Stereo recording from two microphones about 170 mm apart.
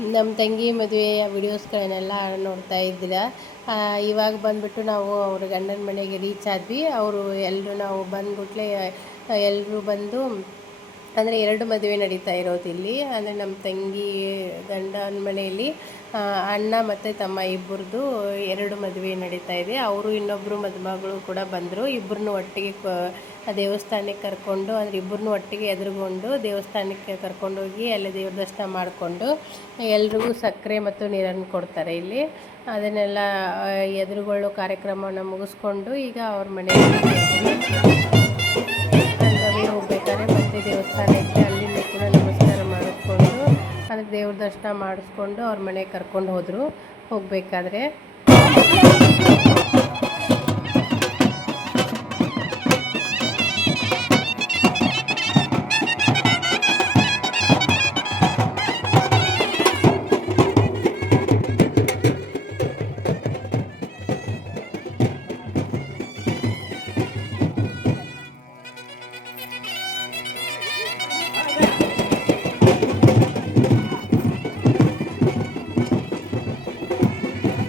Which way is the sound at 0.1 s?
25° left (ahead or behind).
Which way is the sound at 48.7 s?
5° right (ahead or behind).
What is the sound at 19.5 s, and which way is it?
Speech, 10° left (ahead or behind).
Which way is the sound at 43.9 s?
20° left (ahead or behind).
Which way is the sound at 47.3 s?
15° left (ahead or behind).